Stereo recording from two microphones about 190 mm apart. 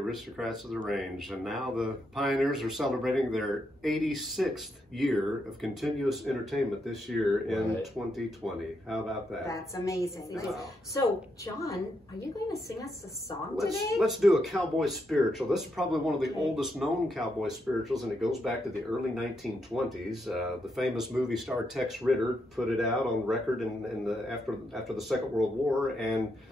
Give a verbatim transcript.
Aristocrats of the range, and now the Pioneers are celebrating their eighty-sixth year of continuous entertainment this year in right. twenty twenty. How about that? That's amazing. Wow. So, John, are you going to sing us a song let's, today? Let's do a cowboy spiritual. This is probably one of the okay. oldest known cowboy spirituals, and it goes back to the early nineteen twenties. Uh, the famous movie star Tex Ritter put it out on record in, in the after after the Second World War, and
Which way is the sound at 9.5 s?
15° left (ahead or behind).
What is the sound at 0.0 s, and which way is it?
Speech, centre (ahead or behind).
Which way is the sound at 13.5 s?
Centre (ahead or behind).